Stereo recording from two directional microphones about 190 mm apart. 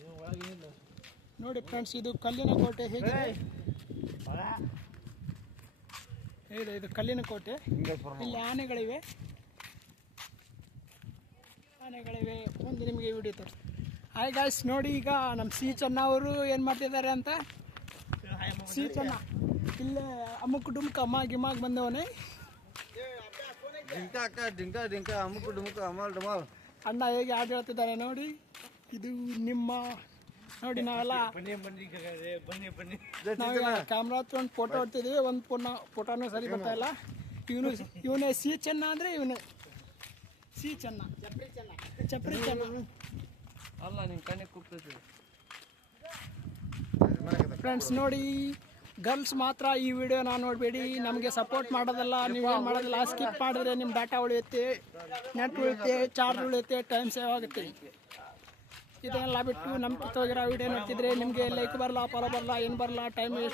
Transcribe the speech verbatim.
ನೋಡಿ ಫ್ರೆಂಡ್ಸ್, ಇದು ಕಲ್ಲಿನ ಕೋಟೆ ಹೇಗೆ ಇದೆ. ಇದು ಕಲ್ಲಿನ ಕೋಟೆ. ಇಲ್ಲಿ ಆನೆಗಳಿವೆ ಆನೆಗಳಿವೆ ಒಂದು ನಿಮಗೆ ವಿಡಿಯೋ ತೋರಿಸಿ. ಹಾಯ್ ಗಾಯ್ಸ್, ನೋಡಿ ಈಗ ನಮ್ಮ ಸಿ ಚೆನ್ನ ಅವರು ಏನು ಮಾಡ್ತಿದ್ದಾರೆ ಅಂತ. ಸಿ ಚೆನ್ನ ಇಲ್ಲೇ ಅಮ್ಮಕ್ ಡುಮ್ಕ ಅಮ್ಮ ಗಿಮಾಗ್ ಬಂದವನೇ. ಅಣ್ಣ ಹೇಗೆ ಹಾಡು ಹೇಳ್ತಿದ್ದಾರೆ ನೋಡಿ. ಇದು ನಿಮ್ಮ ನೋಡಿ, ನಾವೆಲ್ಲ ನಾವೀಗ ಕ್ಯಾಮ್ರಾ ತೊಗೊಂಡು ಫೋಟೋ ಹೊಡ್ತಿದ್ದೀವಿ. ಒಂದು ಫೋನ ಫೋಟೋನೂ ಸರಿ ಬರ್ತಾ ಇಲ್ಲ. ಇವನು ಇವನೇ ಸಿ ಚೆನ್ನ ಅಂದರೆ ಇವನೇ ಸಿ ಚೆನ್ನ, ಚಪ್ರಿ ಚೆನ್ನ ಅಲ್ಲ. ನಿಮ್ಮ ಕಣ್ಣಿಗೆ ಕೂಗ್ತದೆ ಫ್ರೆಂಡ್ಸ್. ನೋಡಿ, ಗರ್ಲ್ಸ್ ಮಾತ್ರ ಈ ವಿಡಿಯೋನ ನೋಡಬೇಡಿ. ನಮಗೆ ಸಪೋರ್ಟ್ ಮಾಡೋದಲ್ಲ, ನೀವೇನು ಮಾಡೋದಿಲ್ಲ. ಸ್ಕಿಪ್ ಮಾಡಿದ್ರೆ ನಿಮ್ಮ ಡಾಟಾ ಉಳಿಯುತ್ತೆ, ನೆಟ್ ಉಳಿಯುತ್ತೆ, ಚಾರ್ಜ್ ಉಳಿಯುತ್ತೆ, ಟೈಮ್ ಸೇವ್ ಆಗುತ್ತೆ. ಇದನ್ನೆಲ್ಲ ಬಿಟ್ಟು ನಮ್ಮ ಕಿತ್ತೋಗಿರೋ ವಿಡಿಯೋ ನೋಡ್ತಿದ್ರೆ ನಿಮಗೆ ಲೈಕ್ ಬರಲ್ಲ, ಫಾಲೋ ಬರಲ್ಲ, ಏನು ಬರಲ್ಲ, ಟೈಮ್ ವೇಸ್ಟ್.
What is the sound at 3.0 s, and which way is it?
Speech, 60° left (ahead or behind).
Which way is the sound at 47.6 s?
10° left (ahead or behind).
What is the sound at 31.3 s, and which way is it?
Speech, 55° left (ahead or behind).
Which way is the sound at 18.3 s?
55° left (ahead or behind).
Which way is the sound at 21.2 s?
20° left (ahead or behind).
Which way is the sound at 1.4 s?
25° left (ahead or behind).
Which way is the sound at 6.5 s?
10° left (ahead or behind).